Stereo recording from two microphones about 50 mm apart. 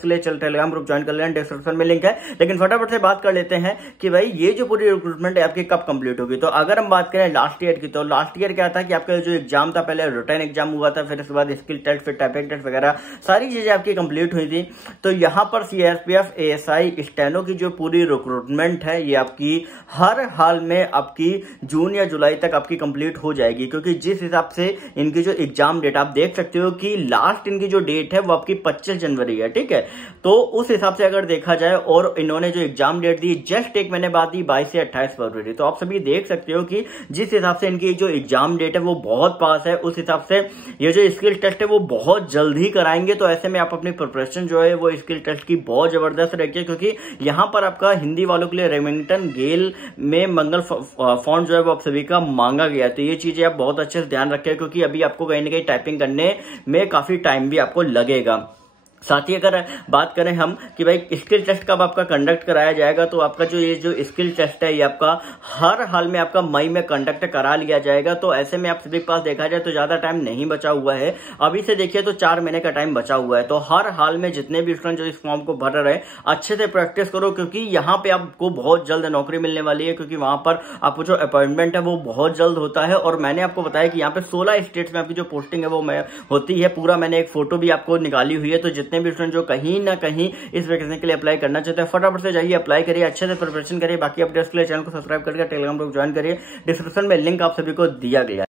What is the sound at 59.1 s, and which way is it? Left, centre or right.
Speech, left.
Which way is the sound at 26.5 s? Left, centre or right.
Left.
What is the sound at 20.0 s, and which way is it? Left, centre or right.
Speech, left.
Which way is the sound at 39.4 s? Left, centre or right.
Left.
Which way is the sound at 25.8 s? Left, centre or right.
Left.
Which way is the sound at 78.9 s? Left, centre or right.
Left.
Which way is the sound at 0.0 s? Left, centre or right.
Left.